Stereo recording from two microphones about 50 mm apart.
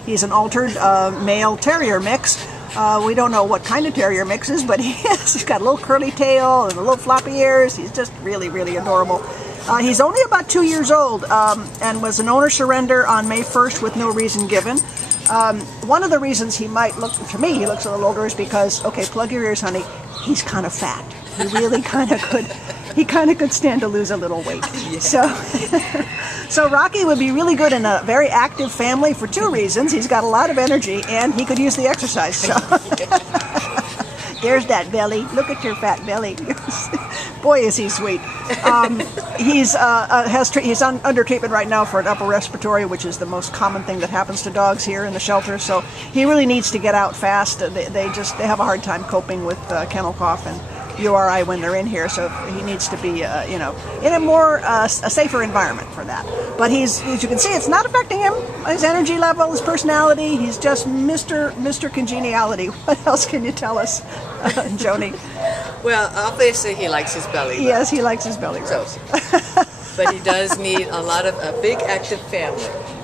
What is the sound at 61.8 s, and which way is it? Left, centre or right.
Speech, centre.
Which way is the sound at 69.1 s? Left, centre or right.
Centre.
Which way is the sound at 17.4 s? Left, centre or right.
Centre.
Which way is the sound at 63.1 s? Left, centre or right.
Centre.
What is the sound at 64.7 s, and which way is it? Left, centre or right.
Speech, centre.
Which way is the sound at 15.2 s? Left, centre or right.
Centre.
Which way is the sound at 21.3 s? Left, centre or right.
Centre.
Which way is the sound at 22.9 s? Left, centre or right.
Right.